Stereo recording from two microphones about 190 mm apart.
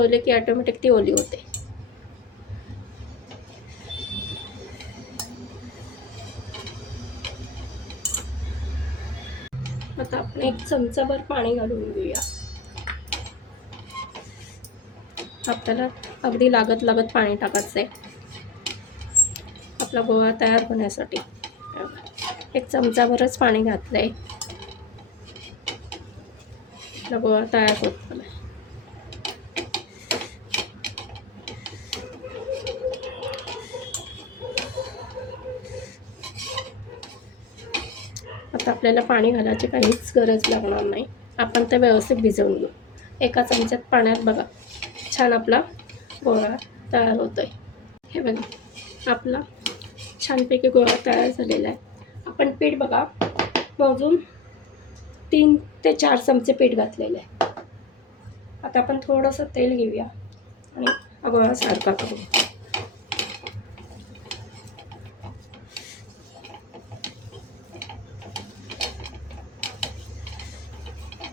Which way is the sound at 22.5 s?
50° left (ahead or behind).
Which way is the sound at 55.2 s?
50° left (ahead or behind).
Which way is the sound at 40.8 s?
55° left (ahead or behind).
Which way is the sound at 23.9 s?
55° left (ahead or behind).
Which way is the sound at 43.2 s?
45° left (ahead or behind).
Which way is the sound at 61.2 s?
45° left (ahead or behind).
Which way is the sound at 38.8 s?
50° left (ahead or behind).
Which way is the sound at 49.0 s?
50° left (ahead or behind).